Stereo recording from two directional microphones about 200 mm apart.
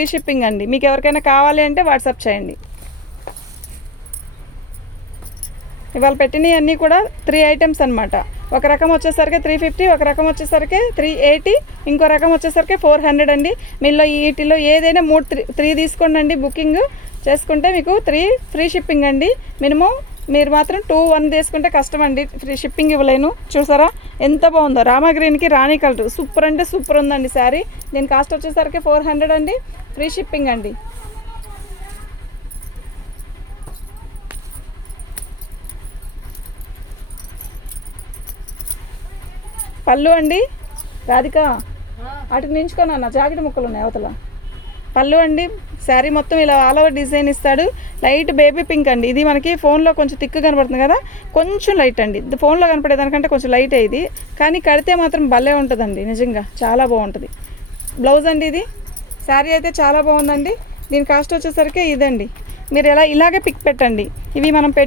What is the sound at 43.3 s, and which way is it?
A woman's voice, 45° left (ahead or behind).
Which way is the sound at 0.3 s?
40° left (ahead or behind).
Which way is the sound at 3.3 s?
50° left (ahead or behind).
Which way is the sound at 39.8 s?
40° left (ahead or behind).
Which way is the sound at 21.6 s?
45° left (ahead or behind).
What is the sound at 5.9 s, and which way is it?
Speech, 40° left (ahead or behind).